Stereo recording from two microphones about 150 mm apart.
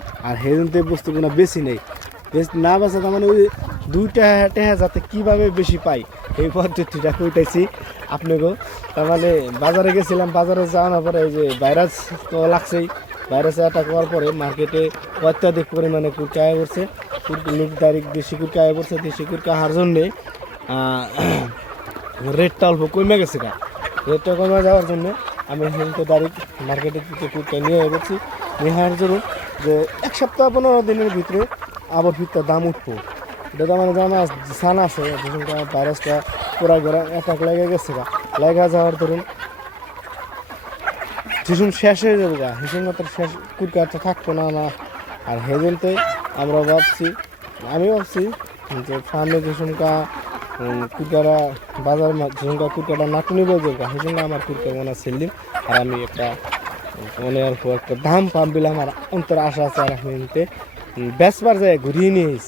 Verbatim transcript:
আর হেরুনতে বস্তুগুলো বেশি নেই, বেশি না বেচা তার মানে ওই দুইটা টেহা যাতে কীভাবে বেশি পাই এই পদ্ধতিটা কইতেছি আপনাকে। তার মানে বাজারে গেছিলাম, বাজারে যাওয়ার পরে এই যে ভাইরাস তো লাগছেই, ভাইরাসে অ্যাটাক হওয়ার পরে মার্কেটে অত্যাধিক পরিমাণে কুরকা আয় পড়ছে, লোক তারিখ দেশি কুরকা আয় পড়ছে। দেশি কুরকা হওয়ার জন্যে রেটটা অল্প কমে গেছে, গা রেটটা কমে যাওয়ার জন্য আমি হেলতে তারিখ মার্কেটে থেকে কুরকা নিয়ে গেছি। নেওয়ার জন্য যে এক সপ্তাহ পনেরো দিনের ভিতরে আবার ফিরটা দাম উঠবো, এটা তো মানে আমার সান আছে। ভাইরাসটা পুরা ঘোরা অ্যাটাক লেগে গেছে, গা লেগা যাওয়ার ধরুন হিসুম শেষ হয়ে যাবে, গা হিসুম মাত্র শেষ কুরকা তো থাকবো না না। আর হেজেলতে আমরা ভাবছি, আমি ভাবছি যে ফার্মে যে সুমকা কুরকারা বাজার ঝুমকা কুরকাটা নাটুনি বলছে, গা হিসুম আমার কুরকা মনে সেলিম। আর আমি একটা মনে অল্প একটা দাম পাম দিলাম, আর অন্তর আশা আছে। আর আমি বেচবার যায় ঘুরিয়ে নিয়ে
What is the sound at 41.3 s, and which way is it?
Chicken, 75° left (ahead or behind).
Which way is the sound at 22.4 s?
55° left (ahead or behind).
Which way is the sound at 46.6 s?
55° left (ahead or behind).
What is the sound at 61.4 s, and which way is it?
Speech, 50° left (ahead or behind).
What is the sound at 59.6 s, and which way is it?
Speech, 45° left (ahead or behind).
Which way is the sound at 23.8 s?
45° left (ahead or behind).